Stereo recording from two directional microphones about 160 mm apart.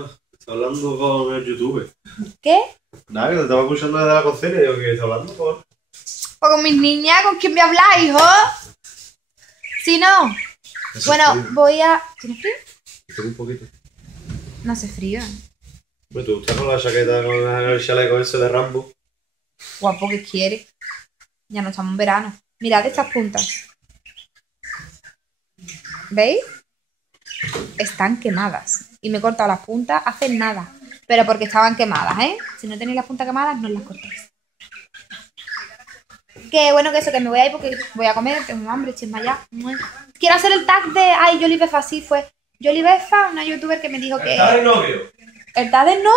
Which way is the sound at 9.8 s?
Centre (ahead or behind).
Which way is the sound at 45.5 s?
5° right (ahead or behind).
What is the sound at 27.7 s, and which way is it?
A woman's voice, 10° right (ahead or behind).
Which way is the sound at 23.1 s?
10° right (ahead or behind).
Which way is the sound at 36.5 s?
5° right (ahead or behind).